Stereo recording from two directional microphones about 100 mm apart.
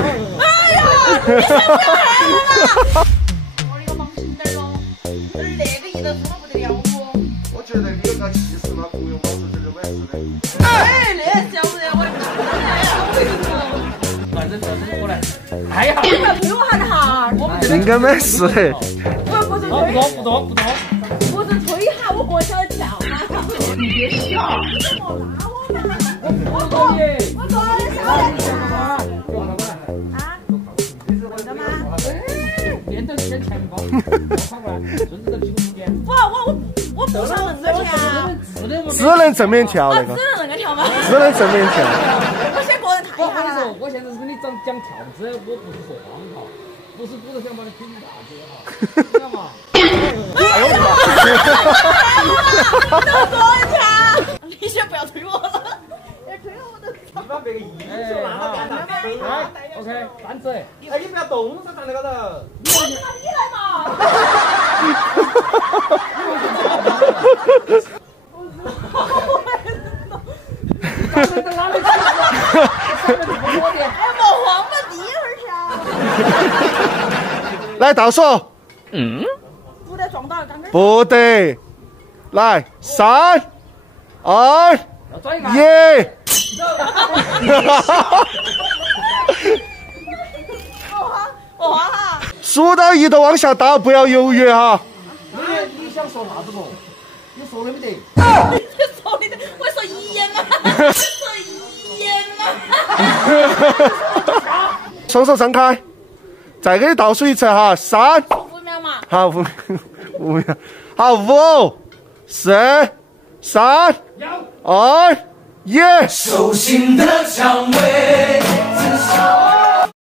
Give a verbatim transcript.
哎呀，你生不要孩子了！我那个忙心点咯，而那个一到说不得了哦。我觉得你有个气势嘛，不用保持这个本事的。哎，那小人我真的反正反正过来。哎呀，不用喊哈，我们应该没事的。我不多不多不多不多。我是推一下，我过去要跳嘛。你别笑，你怎么拉我呢？我过去，我过来笑了。啊？会的吗？面对先前包，跑过来，顺着这屁股中间。不，我我不想那个跳。只能正面跳那个。只能那个跳吗？只能正面跳。我先过来抬一下了。我现在是跟你讲讲跳姿，我不是说光跑，不是不是想把你推进大街哈，知道吗？哎呦我的妈！多跳！你先不要推我了，要推我的。你把别个衣服拿到干啥？OK， 站直。哎，你不要动，站在高头。我是拿你来嘛。我是哪里去？哎，莫慌嘛，第一会儿跳。来倒数。嗯。不得撞到，刚刚。不得。来，三、二、一。我慌哈。数到一都往下打，不要犹豫哈。你你想说啥子不？你说了没得？你说的，我说一言嘛，我说一言嘛。双手张开，再给你倒数一次哈，三。五秒嘛。好，五五秒。好，五、四、三、二、一。手心的蔷薇。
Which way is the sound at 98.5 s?
50° left (ahead or behind).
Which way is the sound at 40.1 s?
50° left (ahead or behind).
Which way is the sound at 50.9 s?
Centre (ahead or behind).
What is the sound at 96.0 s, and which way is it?
Speech, 40° left (ahead or behind).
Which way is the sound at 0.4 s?
50° left (ahead or behind).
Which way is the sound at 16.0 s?
Centre (ahead or behind).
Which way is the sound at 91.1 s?
45° left (ahead or behind).